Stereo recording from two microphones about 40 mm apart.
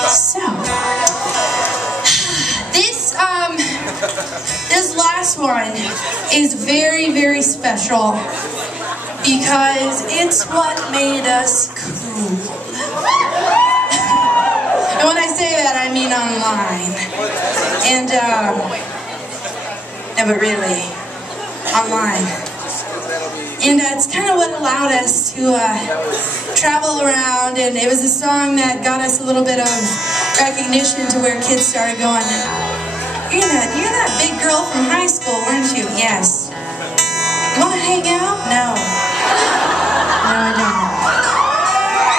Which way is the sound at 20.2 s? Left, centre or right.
Centre.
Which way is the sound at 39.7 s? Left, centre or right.
Centre.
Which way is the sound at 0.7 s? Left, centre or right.
Centre.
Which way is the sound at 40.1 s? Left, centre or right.
Centre.